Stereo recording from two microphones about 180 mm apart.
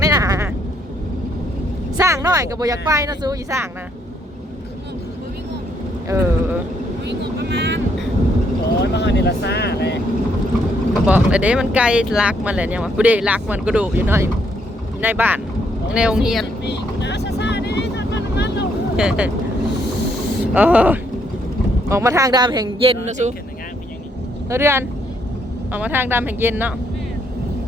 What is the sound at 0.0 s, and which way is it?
Bleat, 20° right (ahead or behind).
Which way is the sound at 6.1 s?
15° right (ahead or behind).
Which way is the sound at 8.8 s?
75° left (ahead or behind).